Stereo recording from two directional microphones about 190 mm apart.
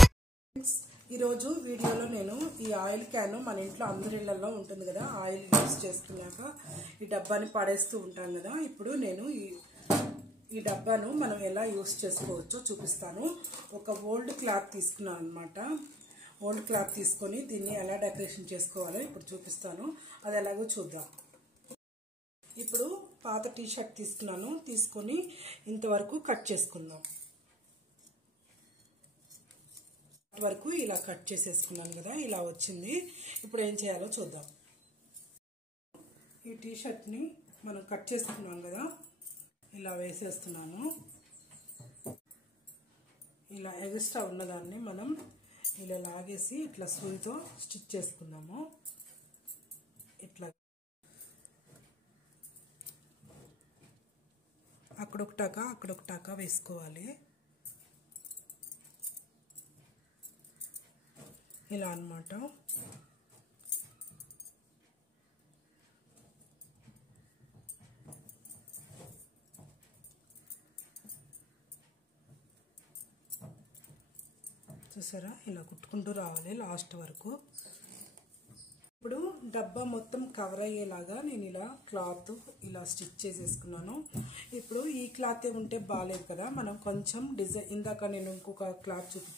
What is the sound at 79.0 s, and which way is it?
Speech, 30° left (ahead or behind).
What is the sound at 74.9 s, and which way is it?
Speech, 50° left (ahead or behind).